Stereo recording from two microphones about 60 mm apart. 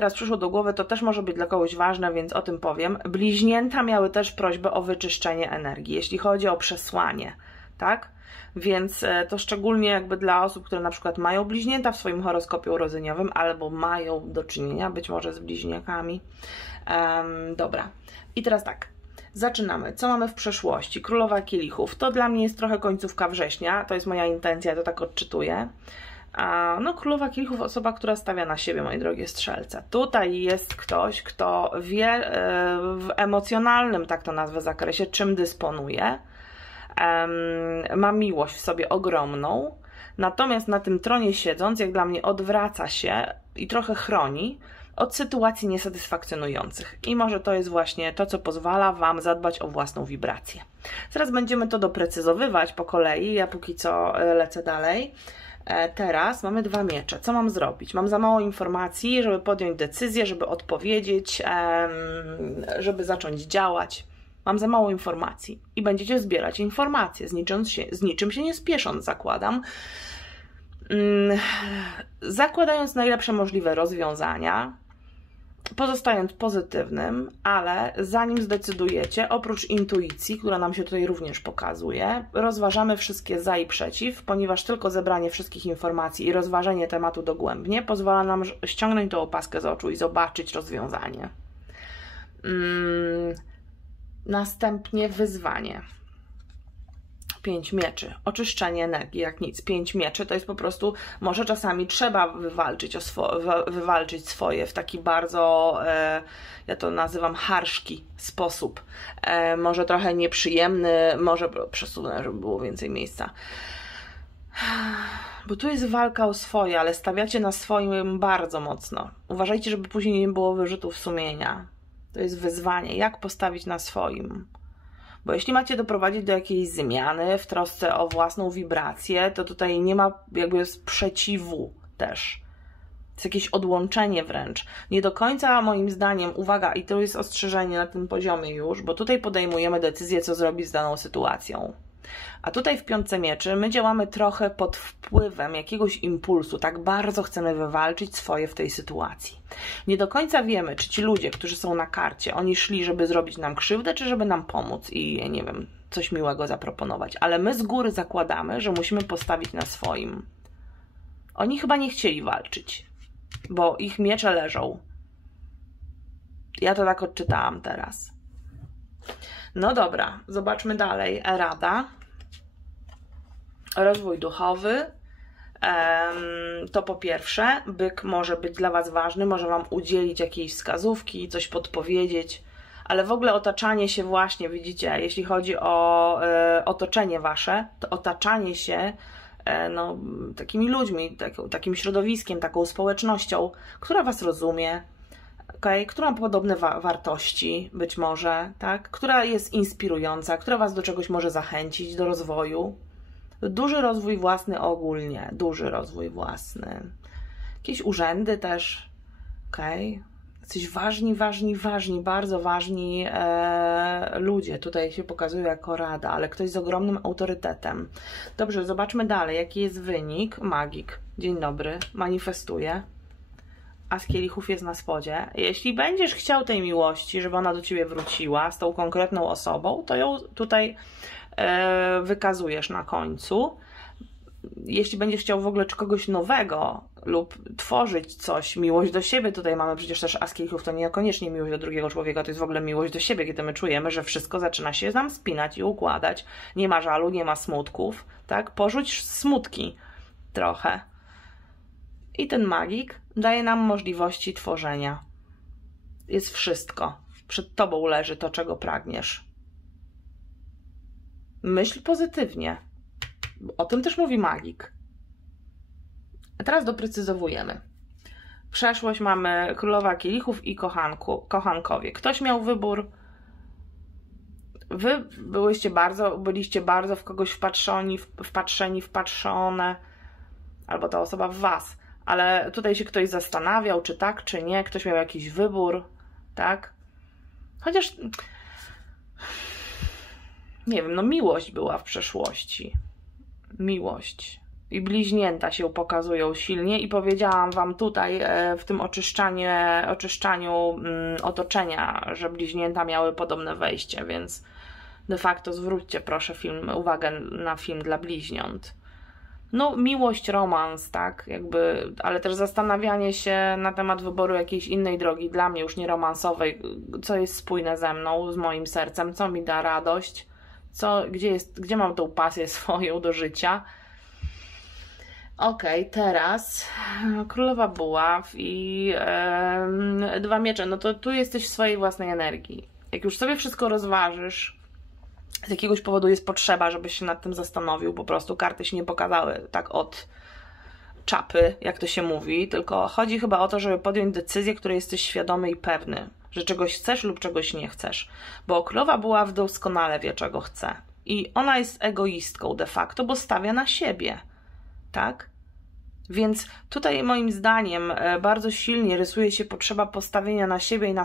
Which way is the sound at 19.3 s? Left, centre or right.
Left.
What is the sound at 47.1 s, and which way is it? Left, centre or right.
Speech, left.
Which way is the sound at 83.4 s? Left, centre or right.
Left.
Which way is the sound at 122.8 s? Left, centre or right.
Centre.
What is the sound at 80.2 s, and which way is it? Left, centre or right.
Speech, left.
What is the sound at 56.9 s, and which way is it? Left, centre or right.
Speech, right.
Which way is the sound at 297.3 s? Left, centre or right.
Left.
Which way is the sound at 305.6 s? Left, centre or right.
Left.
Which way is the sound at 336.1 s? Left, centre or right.
Left.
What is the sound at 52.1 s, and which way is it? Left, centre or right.
Speech, left.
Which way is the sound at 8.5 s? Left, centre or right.
Left.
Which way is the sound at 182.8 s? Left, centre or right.
Centre.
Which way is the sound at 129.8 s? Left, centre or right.
Left.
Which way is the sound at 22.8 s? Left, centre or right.
Left.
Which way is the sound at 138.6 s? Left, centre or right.
Left.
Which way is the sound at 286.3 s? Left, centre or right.
Left.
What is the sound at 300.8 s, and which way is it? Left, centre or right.
Speech, left.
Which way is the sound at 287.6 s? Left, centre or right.
Left.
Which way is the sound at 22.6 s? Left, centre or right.
Left.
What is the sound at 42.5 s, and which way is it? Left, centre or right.
Speech, left.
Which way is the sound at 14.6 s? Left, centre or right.
Left.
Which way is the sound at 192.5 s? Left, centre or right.
Left.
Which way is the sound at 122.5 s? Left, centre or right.
Left.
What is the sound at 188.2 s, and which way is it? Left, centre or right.
Speech, left.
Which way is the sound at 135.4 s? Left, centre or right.
Left.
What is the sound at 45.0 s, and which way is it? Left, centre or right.
Speech, centre.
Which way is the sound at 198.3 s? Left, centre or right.
Left.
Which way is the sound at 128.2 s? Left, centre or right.
Left.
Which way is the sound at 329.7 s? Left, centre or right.
Left.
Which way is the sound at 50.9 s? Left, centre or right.
Left.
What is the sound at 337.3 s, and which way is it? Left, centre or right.
Speech, left.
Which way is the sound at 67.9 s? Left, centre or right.
Centre.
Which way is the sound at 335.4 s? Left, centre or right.
Left.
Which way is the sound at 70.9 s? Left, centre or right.
Centre.